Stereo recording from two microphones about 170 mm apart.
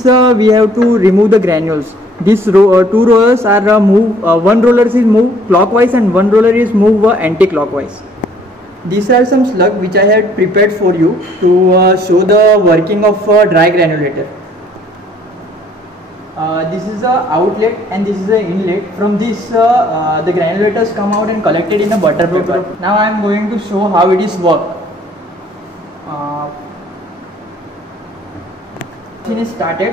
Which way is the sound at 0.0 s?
25° right (ahead or behind).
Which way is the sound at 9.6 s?
70° right (ahead or behind).